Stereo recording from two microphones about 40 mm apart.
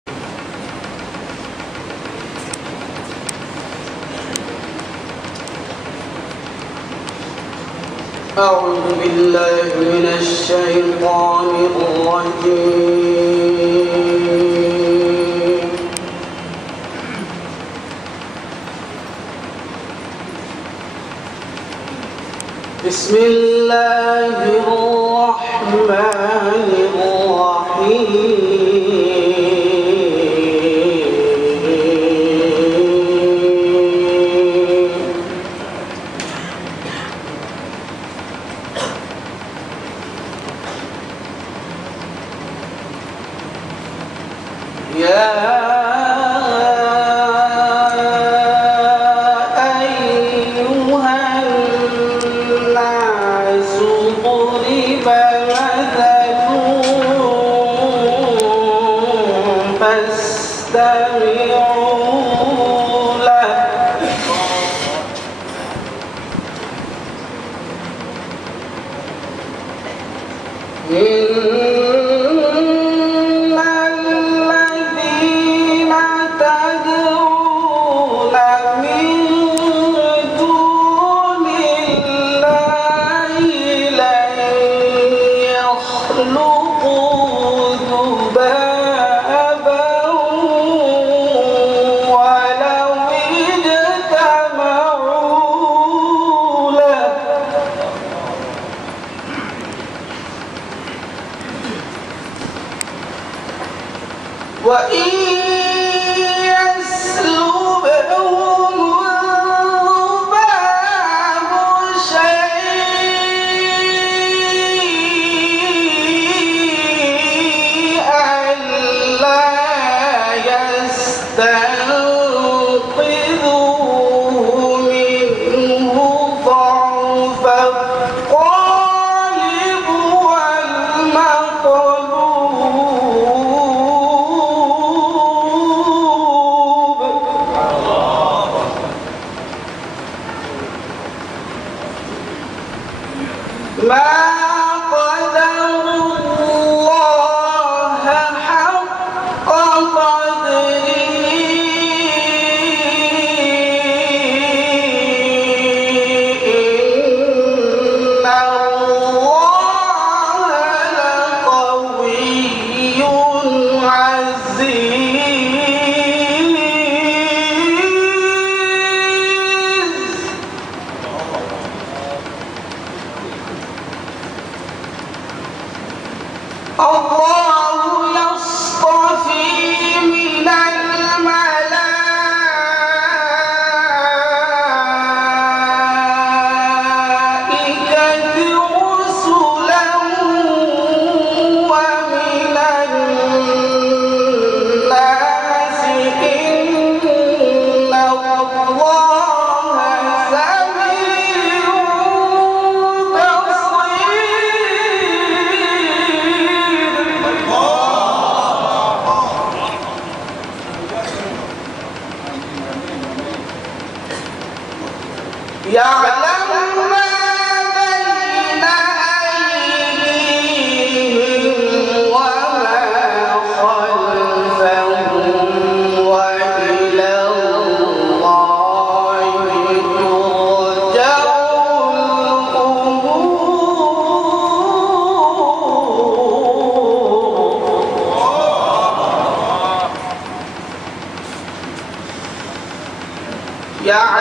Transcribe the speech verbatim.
أعوذ بالله من الشيطان الرجيم. بسم الله الرحمن الرحيم. يا وإن يسلبهم الذباب شيئا لا يستنقذوه منه ضعف الطالب والمطلوب. ما قدر الله حق قدره إن الله لقوي عزيز. الله يصطفي من الملائكة رسلا ومن الناس إن الله سميع يعلم ما بين أيديهم وما خلفهم وإلى الله ترجع الأمور. يعلم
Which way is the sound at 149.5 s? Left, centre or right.
Left.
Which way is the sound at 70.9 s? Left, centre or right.
Left.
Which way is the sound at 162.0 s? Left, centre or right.
Centre.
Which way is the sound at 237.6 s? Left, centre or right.
Centre.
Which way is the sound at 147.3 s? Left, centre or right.
Left.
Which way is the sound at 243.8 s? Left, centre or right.
Centre.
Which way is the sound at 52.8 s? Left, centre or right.
Centre.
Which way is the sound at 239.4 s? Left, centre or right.
Centre.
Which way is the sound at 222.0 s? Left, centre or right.
Centre.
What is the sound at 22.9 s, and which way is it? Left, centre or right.
Male singing, centre.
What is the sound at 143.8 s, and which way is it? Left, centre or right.
Male singing, centre.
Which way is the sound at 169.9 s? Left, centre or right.
Centre.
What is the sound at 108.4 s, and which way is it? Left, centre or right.
Music, left.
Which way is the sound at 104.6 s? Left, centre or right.
Centre.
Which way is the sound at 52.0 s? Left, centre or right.
Centre.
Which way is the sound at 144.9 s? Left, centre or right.
Left.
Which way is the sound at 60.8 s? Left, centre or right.
Centre.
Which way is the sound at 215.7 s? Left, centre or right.
Centre.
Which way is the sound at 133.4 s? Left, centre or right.
Centre.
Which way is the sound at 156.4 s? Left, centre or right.
Centre.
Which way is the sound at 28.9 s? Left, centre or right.
Centre.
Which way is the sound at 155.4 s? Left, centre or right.
Centre.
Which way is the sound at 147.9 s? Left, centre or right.
Centre.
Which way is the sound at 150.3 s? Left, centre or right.
Left.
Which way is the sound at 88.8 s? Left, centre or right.
Centre.